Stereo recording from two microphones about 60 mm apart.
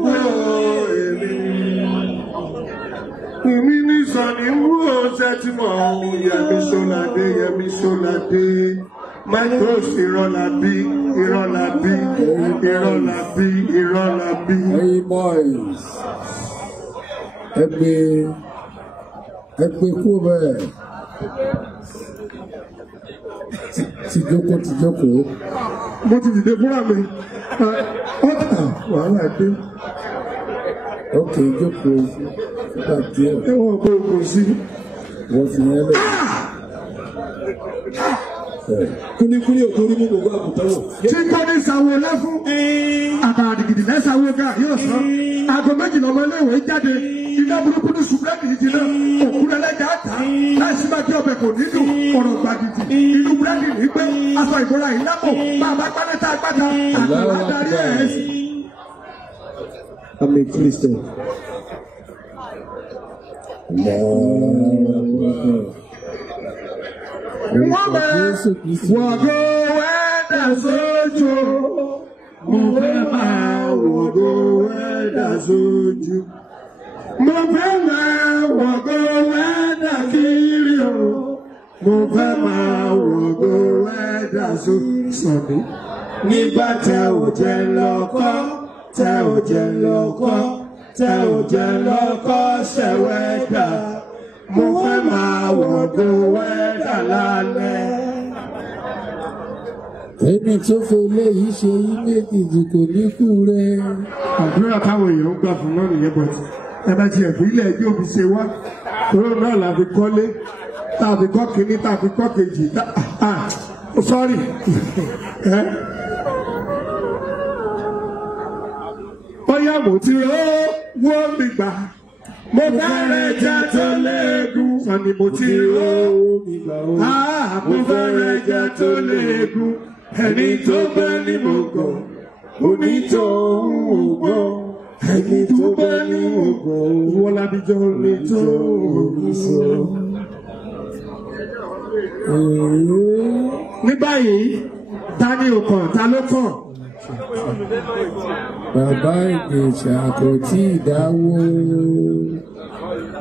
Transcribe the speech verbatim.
Èmi ní sọ̀ní wú ọ̀sẹ̀ tí mo ń Yẹmí Ṣọ́ládé, Yẹmí Ṣọ́ládé. Michael Irọ́lábí, Irọ́lábí, Irọ́lábí, Irọ́lábí. Hey boys, ẹ gbé ẹ gbé kú bẹ́ẹ̀. Ti jókòó ti jókòó. Mo ti dìde fúnra mi. Ọ̀tà wàhálà dé. Ok, jókòó fúnra díẹ̀. Ẹ wọ́n kó o kò sí. Wọ́n fi yẹn lẹ̀. Kúníkúní òkú ní gbogbo àgùntàn wò. Tí Tọ́ni sanwó lẹ́fún, àbàdìgìdì lẹ́sàwó gà yóò sàn. Aago méjìlá ọmọ iléèwé jáde, iná burúkú ní ṣùgbọ́n yìí jiná. Òkú lẹ́lẹ́jà ta, láìsí máa kí ọbẹ̀ kò nílò ọ̀rọ̀ gbàgìdì. Inú búrẹ́dì ní pé aṣọ ìbora yìí lápò, máa bá gbálẹ́ tá a gbáta, àgbàlá darí ẹ̀ sí. I'm a Christian. Wọ̀gọ̀ wẹ́dà sójú, mo fẹ́ máa wọ̀gọ̀ wẹ́dà sójú. Mo fẹ́ máa wọ̀gọ̀ wẹ́dà kiri o, mo fẹ́ máa wọ̀gọ̀ wẹ́dà sójú. Nígbà tẹ ò jẹ lọ́kọ́, tẹ ò jẹ lọ́kọ́, tẹ ò jẹ lọ́kọ́ ṣẹ̀wẹ́dà. Mo fẹ́ máa wọ̀gọ̀ wẹ́dà lálẹ́. Ẹni tó fẹ́ léyìí ṣe yí méjì kò ní kú rẹ̀. Àdúrà táwọn èèyàn ń gbà fún náà nìyẹn bọ̀ tí. Ẹ bá tiẹ̀ fún ilé ẹjọ́ òbí ṣe wá. Tòró náà la fi kọ́lé, tá a fi kọ́ kínní, tá a fi kọ́ kejì. Sọ́rí. Bóyá mo ti rọ́ wọ́n mi gbà. Mo fẹ́rẹ̀ jẹ́ tó léegun. Sani mo ti rówó mi gbà ó. Mo fẹ́rẹ̀ jẹ́ tó léegun. Ẹni tó bá ní mo gọ̀, onítọ̀hún ò gbọ́. Ẹni tó bá ní mo gọ̀, wọ́n lábíjọ́ onítọ̀hún ò sọ. Ní báyìí, ta ni ò kàn, ta ló kàn? Bàbá Ìjẹ̀ṣà kò tí ì dáwó.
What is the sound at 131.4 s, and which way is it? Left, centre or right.
A man's voice, left.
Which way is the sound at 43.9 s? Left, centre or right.
Left.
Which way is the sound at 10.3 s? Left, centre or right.
Left.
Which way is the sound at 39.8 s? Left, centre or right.
Left.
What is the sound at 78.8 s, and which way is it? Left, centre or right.
Mantra, left.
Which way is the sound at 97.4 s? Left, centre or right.
Left.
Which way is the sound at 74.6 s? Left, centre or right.
Left.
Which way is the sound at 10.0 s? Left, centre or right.
Left.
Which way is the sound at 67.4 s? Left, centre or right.
Left.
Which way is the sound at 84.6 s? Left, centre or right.
Left.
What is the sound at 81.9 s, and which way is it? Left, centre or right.
Mantra, left.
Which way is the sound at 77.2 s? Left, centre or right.
Left.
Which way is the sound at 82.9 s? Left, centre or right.
Left.